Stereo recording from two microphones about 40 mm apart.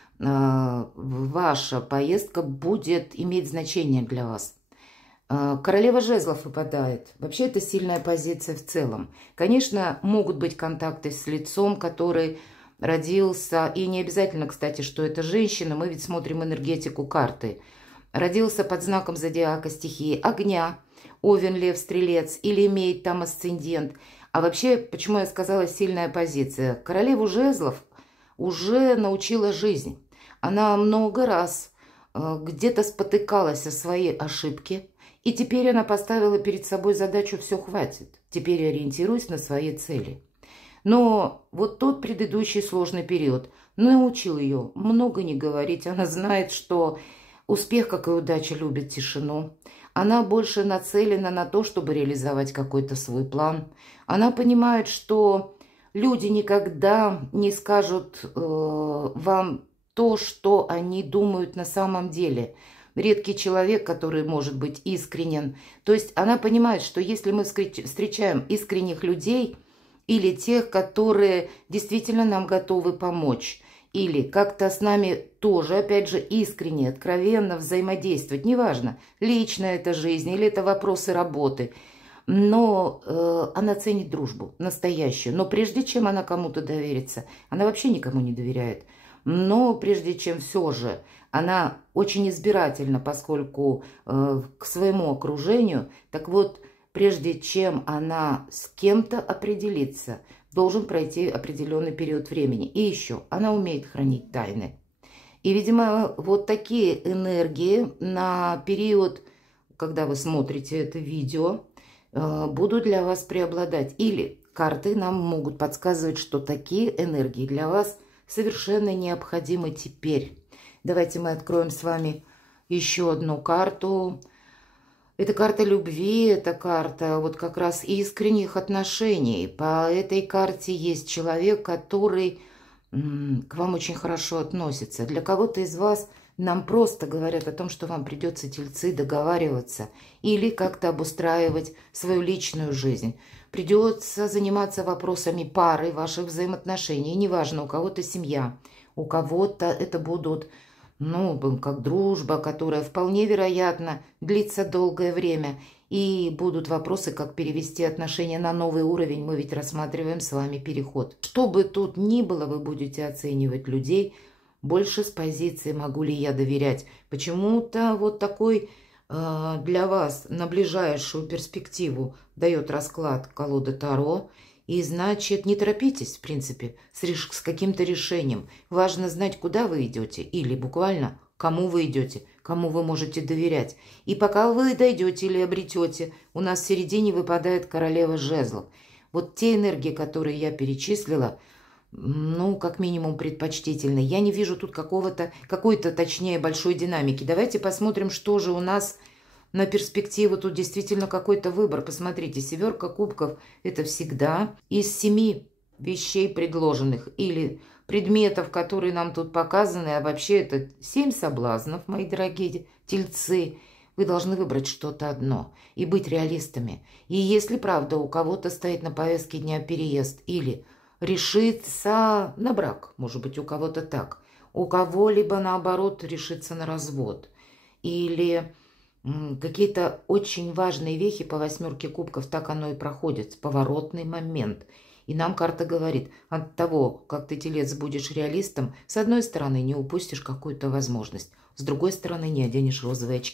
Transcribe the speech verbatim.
ваша поездка будет иметь значение для вас. Королева жезлов выпадает. Вообще это сильная позиция в целом. Конечно, могут быть контакты с лицом, который родился, и не обязательно, кстати, что это женщина, мы ведь смотрим энергетику карты. Родился под знаком зодиака стихии огня, Овен, Лев, Стрелец, или имеет там асцендент. А вообще, почему я сказала сильная позиция? Королеву жезлов уже научила жизнь. Она много раз где-то спотыкалась о своей ошибке, и теперь она поставила перед собой задачу «все хватит». Теперь ориентируюсь на свои цели. Но вот тот предыдущий сложный период научил ее много не говорить. Она знает, что успех, как и удача, любит тишину. Она больше нацелена на то, чтобы реализовать какой-то свой план. Она понимает, что люди никогда не скажут э, вам то, что они думают на самом деле. Редкий человек, который может быть искренен. То есть она понимает, что если мы встречаем искренних людей или тех, которые действительно нам готовы помочь, или как-то с нами тоже, опять же, искренне, откровенно взаимодействовать, неважно, личная это жизнь или это вопросы работы, но э, она ценит дружбу, настоящую. Но прежде чем она кому-то доверится, она вообще никому не доверяет, но прежде чем все же она очень избирательна, поскольку э, к своему окружению, так вот, прежде чем она с кем-то определится, должен пройти определенный период времени. И еще, она умеет хранить тайны. И, видимо, вот такие энергии на период, когда вы смотрите это видео, э, будут для вас преобладать. Или карты нам могут подсказывать, что такие энергии для вас совершенно необходимы теперь. Давайте мы откроем с вами еще одну карту. Это карта любви, это карта вот как раз искренних отношений. По этой карте есть человек, который м, к вам очень хорошо относится. Для кого-то из вас нам просто говорят о том, что вам придется, тельцы, договариваться или как-то обустраивать свою личную жизнь. Придется заниматься вопросами пары, ваших взаимоотношений. Неважно, у кого-то семья, у кого-то это будут... ну, как дружба, которая вполне вероятно длится долгое время. И будут вопросы, как перевести отношения на новый уровень. Мы ведь рассматриваем с вами переход. Что бы тут ни было, вы будете оценивать людей больше с позиции «могу ли я доверять?». Почему-то вот такой э, для вас на ближайшую перспективу дает расклад колода Таро. И значит, не торопитесь, в принципе, с, с каким-то решением. Важно знать, куда вы идете, или буквально, кому вы идете, кому вы можете доверять. И пока вы дойдете или обретете, у нас в середине выпадает королева жезлов. Вот те энергии, которые я перечислила, ну, как минимум, предпочтительны. Я не вижу тут какого-то, какой-то, точнее, большой динамики. Давайте посмотрим, что же у нас... на перспективу. Тут действительно какой-то выбор. Посмотрите, семерка кубков – это всегда из семи вещей предложенных или предметов, которые нам тут показаны. А вообще это семь соблазнов, мои дорогие тельцы. Вы должны выбрать что-то одно и быть реалистами. И если, правда, у кого-то стоит на повестке дня переезд или решиться на брак, может быть, у кого-то так, у кого-либо, наоборот, решиться на развод или... какие-то очень важные вехи по восьмерке кубков, так оно и проходит, поворотный момент. И нам карта говорит, от того, как ты, телец, будешь реалистом, с одной стороны, не упустишь какую-то возможность, с другой стороны, не оденешь розовые очки.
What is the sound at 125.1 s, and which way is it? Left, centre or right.
Speech, left.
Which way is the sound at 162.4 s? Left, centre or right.
Right.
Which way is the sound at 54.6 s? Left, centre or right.
Right.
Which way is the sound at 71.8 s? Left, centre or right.
Right.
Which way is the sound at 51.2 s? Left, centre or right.
Right.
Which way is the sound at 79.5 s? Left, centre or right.
Right.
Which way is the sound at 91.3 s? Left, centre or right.
Right.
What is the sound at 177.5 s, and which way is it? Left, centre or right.
Speech, centre.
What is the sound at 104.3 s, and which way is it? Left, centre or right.
Speech, right.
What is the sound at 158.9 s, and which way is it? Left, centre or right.
Speech, right.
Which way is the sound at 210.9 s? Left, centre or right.
Right.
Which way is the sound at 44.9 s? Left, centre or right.
Right.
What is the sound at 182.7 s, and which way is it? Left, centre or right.
Speech, right.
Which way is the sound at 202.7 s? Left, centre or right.
Left.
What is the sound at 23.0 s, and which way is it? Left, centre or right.
Speech, right.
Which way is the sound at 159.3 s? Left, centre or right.
Right.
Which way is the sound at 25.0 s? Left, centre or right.
Right.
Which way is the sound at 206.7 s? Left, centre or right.
Centre.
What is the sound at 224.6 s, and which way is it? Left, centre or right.
Speech, left.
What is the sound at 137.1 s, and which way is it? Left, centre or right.
Speech, left.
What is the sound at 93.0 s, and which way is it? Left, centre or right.
Speech, right.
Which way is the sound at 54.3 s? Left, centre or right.
Right.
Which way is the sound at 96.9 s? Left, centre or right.
Right.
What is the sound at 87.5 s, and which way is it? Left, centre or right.
Speech, right.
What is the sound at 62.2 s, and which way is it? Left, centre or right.
Speech, right.